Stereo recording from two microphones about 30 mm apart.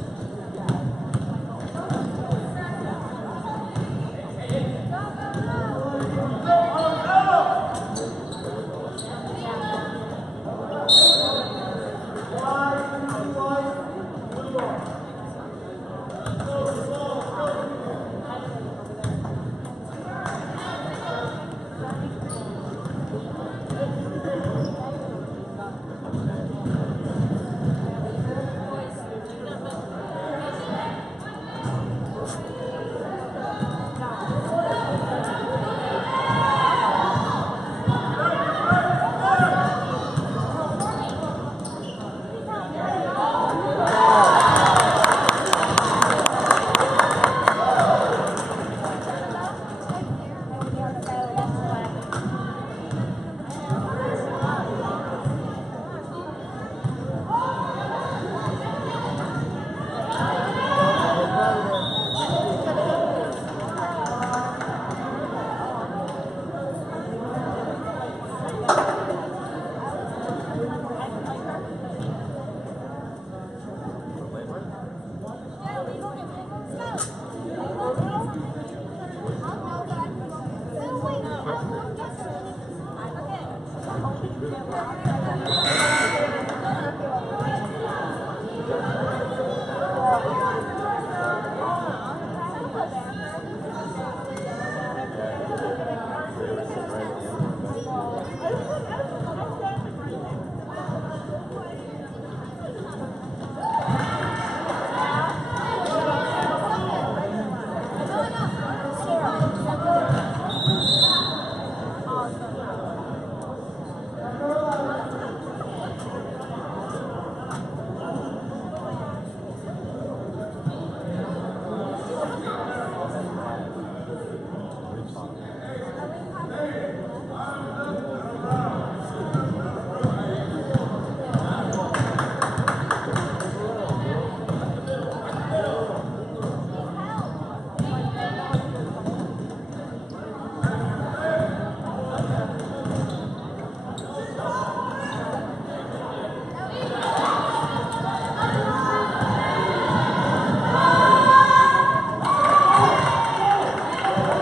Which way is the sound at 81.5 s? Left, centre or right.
Centre.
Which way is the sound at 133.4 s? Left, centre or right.
Centre.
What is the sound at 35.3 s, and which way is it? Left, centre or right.
Crowd, centre.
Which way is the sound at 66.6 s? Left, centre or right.
Centre.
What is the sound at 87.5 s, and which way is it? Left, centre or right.
Music, centre.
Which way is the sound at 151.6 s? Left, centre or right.
Centre.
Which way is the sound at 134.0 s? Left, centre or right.
Centre.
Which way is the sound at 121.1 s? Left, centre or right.
Centre.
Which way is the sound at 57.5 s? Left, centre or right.
Centre.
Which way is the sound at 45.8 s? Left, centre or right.
Left.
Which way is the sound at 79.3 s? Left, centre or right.
Centre.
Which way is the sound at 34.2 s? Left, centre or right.
Centre.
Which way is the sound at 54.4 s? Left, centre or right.
Centre.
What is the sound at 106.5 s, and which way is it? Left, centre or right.
Chatter, centre.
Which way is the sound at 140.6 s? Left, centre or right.
Centre.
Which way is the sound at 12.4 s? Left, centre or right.
Centre.